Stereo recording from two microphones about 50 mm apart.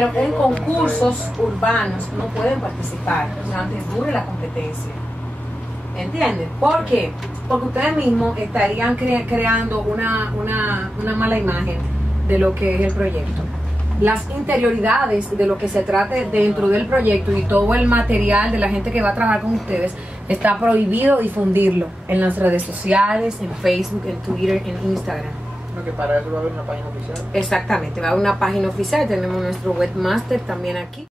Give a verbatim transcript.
En concursos urbanos no pueden participar durante dure la competencia. ¿Entienden? ¿Por qué? Porque ustedes mismos estarían cre creando una, una, una mala imagen de lo que es el proyecto. Las interioridades de lo que se trate dentro del proyecto y todo el material de la gente que va a trabajar con ustedes, está prohibido difundirlo en las redes sociales, en Facebook, en Twitter, en Instagram. Que para eso va a haber una página oficial. Exactamente, va a haber una página oficial. Tenemos nuestro webmaster también aquí.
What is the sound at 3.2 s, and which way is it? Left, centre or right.
A woman's voice, centre.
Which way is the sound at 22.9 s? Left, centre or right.
Centre.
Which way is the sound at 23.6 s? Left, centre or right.
Centre.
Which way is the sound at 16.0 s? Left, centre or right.
Right.